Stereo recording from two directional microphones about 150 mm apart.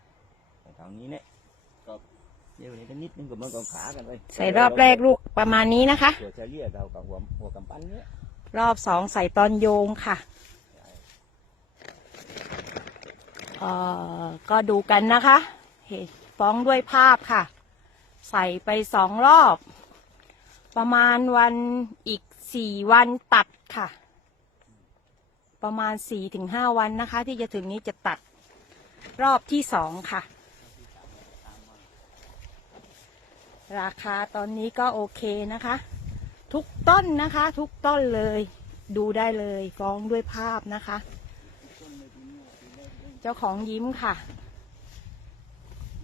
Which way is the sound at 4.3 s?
10° left (ahead or behind).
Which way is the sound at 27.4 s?
Centre (ahead or behind).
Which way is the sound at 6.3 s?
15° right (ahead or behind).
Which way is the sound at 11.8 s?
90° left.